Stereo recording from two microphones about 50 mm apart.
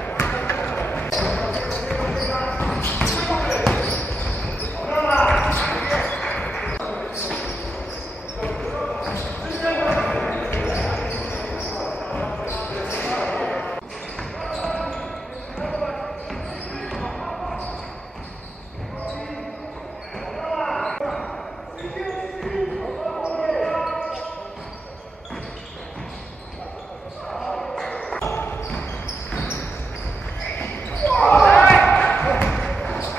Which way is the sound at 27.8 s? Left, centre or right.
Centre.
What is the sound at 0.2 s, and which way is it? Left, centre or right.
Basketball bounce, left.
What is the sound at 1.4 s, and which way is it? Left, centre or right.
Basketball bounce, centre.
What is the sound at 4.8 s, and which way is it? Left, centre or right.
Basketball bounce, left.